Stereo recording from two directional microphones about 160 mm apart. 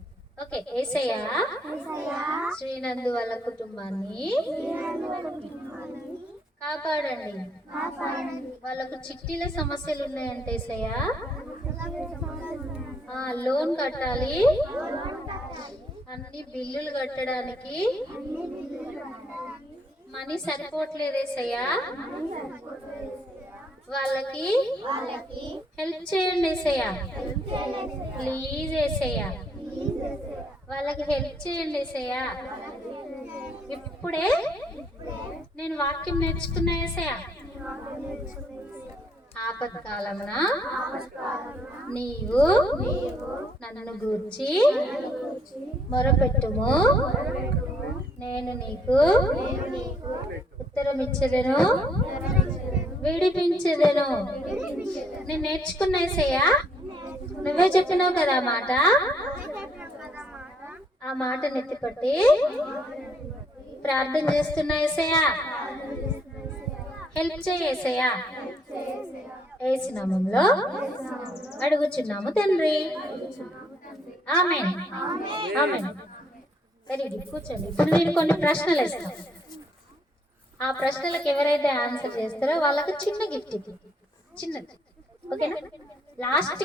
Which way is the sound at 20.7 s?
10° left (ahead or behind).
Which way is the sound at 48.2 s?
30° left (ahead or behind).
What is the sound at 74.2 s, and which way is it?
A woman's voice, 5° left (ahead or behind).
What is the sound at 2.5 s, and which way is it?
A woman's voice, 5° left (ahead or behind).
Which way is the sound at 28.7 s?
5° left (ahead or behind).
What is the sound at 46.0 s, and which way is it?
A woman's voice, 5° left (ahead or behind).